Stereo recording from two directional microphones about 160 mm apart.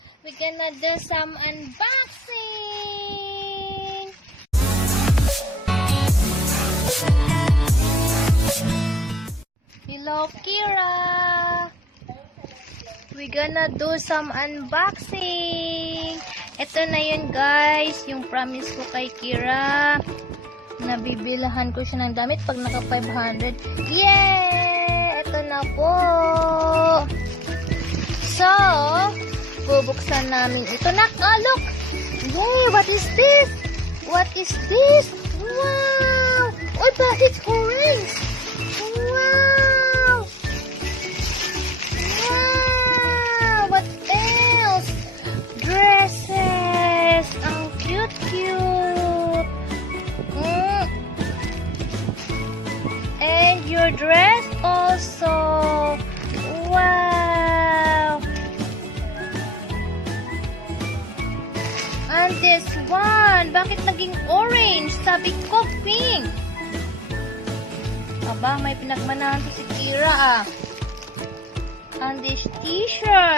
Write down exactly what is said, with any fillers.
we're gonna do some unboxing. Hello, Kira. We're gonna do some unboxing. Ito na yun, guys. Yung promise ko kay Kira. Nabibilahan ko siya ng damit pag naka five hundred. Yay! Ito na po. So, bubuksan namin ito na. Oh, look! Yay! What is this? What is this? Wow! Oh, but it's orange! Wow! Wow! What else? Dresses! Ang cute-cute! Mm. And your dress also! Wow! And this one, bakit naging orange? Sabi ko pink. Aba, may pinagmanahan si Kira ah. And this t-shirt.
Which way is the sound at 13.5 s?
20° right (ahead or behind).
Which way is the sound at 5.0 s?
Centre (ahead or behind).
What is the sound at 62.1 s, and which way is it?
Music, 20° left (ahead or behind).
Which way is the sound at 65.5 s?
10° left (ahead or behind).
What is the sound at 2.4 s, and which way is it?
Baby cry, 20° left (ahead or behind).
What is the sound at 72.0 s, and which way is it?
A woman's voice, 10° left (ahead or behind).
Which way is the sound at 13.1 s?
Centre (ahead or behind).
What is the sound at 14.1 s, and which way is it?
Speech, centre (ahead or behind).